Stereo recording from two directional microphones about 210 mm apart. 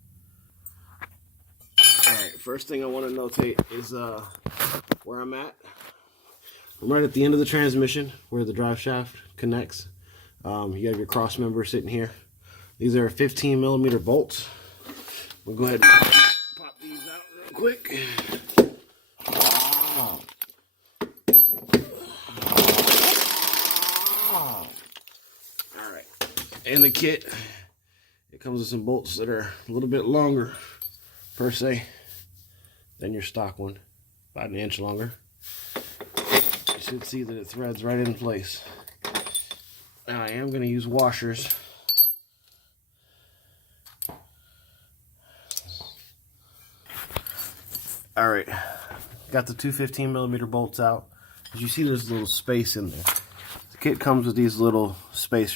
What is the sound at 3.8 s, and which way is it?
Speech, 30° left (ahead or behind).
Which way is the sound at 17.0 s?
45° left (ahead or behind).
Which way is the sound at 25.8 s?
55° left (ahead or behind).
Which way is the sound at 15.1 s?
40° left (ahead or behind).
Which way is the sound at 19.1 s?
35° left (ahead or behind).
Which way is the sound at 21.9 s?
45° left (ahead or behind).